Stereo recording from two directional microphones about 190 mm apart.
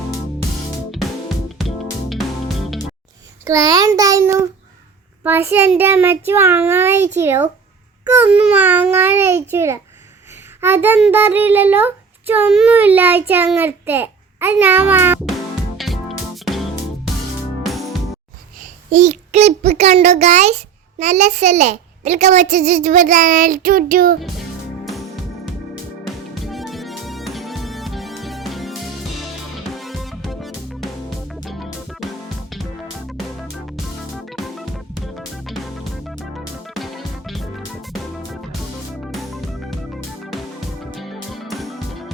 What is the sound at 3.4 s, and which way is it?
A child's voice, 15° right (ahead or behind).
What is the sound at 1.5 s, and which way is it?
Music, centre (ahead or behind).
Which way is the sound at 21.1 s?
35° right (ahead or behind).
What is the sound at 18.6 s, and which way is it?
A child's voice, 40° right (ahead or behind).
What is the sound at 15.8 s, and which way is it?
Music, centre (ahead or behind).